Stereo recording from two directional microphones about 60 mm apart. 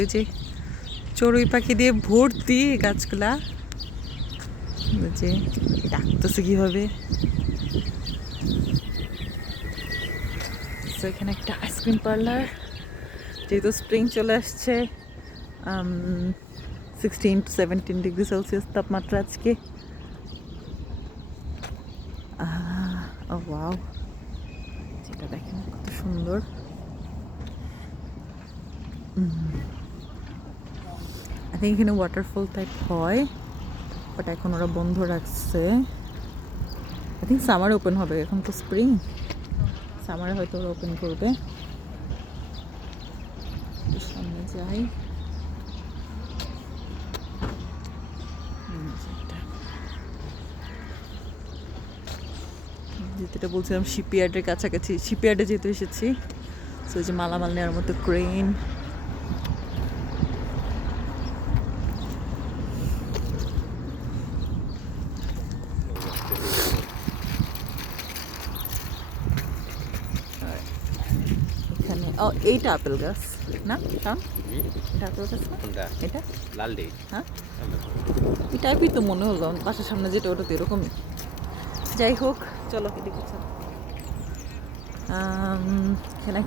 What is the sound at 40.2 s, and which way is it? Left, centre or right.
Speech, right.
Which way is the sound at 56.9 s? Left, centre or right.
Centre.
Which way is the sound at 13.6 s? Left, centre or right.
Right.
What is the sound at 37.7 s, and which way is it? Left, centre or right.
Speech, right.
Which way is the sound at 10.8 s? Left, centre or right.
Centre.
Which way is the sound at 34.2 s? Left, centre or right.
Right.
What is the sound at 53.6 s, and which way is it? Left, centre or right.
Speech, centre.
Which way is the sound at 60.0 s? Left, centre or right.
Left.